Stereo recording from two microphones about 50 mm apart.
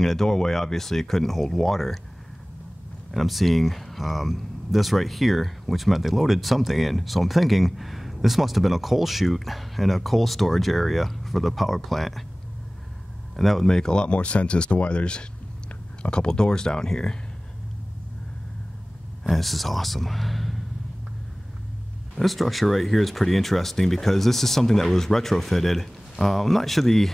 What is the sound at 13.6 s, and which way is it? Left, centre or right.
Speech, centre.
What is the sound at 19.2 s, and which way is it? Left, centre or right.
Speech, centre.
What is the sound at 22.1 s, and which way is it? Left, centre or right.
Speech, centre.